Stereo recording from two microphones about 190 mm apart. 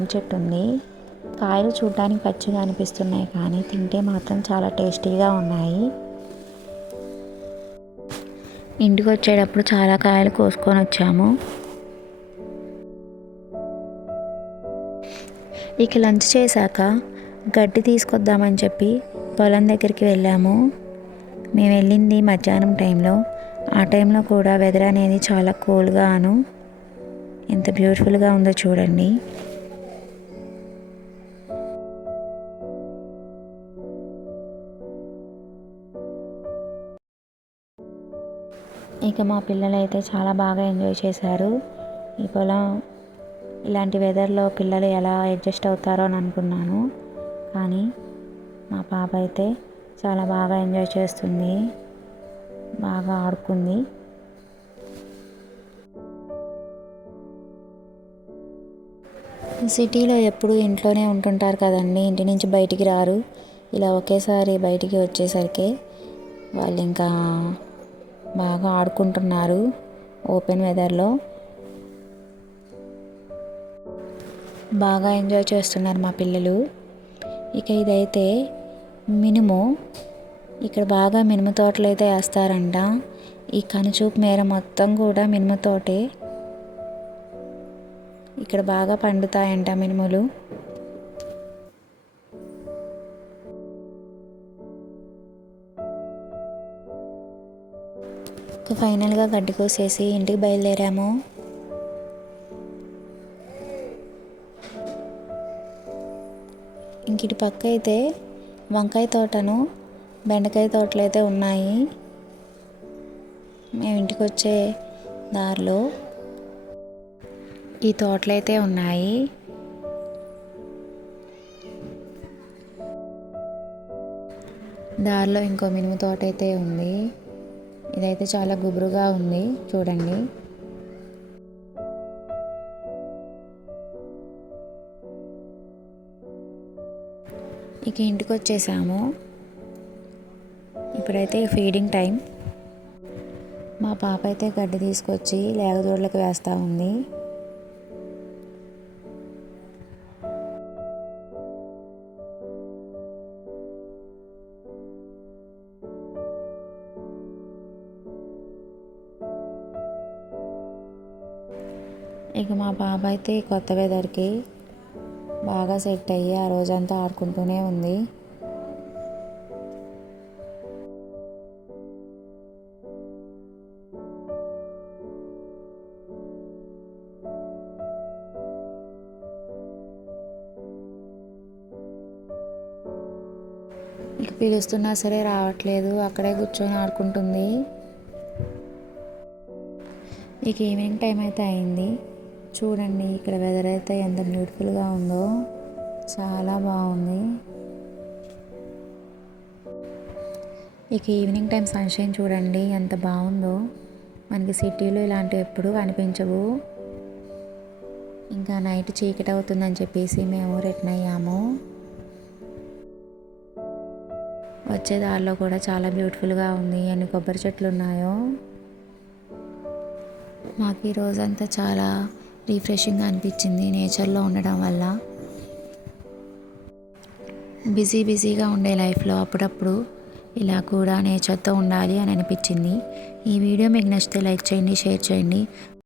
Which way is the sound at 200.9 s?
30° right (ahead or behind).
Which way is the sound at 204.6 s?
25° right (ahead or behind).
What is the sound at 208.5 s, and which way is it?
A woman's voice, 25° right (ahead or behind).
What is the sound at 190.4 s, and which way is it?
A woman's voice, 10° left (ahead or behind).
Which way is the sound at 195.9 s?
15° left (ahead or behind).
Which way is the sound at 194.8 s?
40° left (ahead or behind).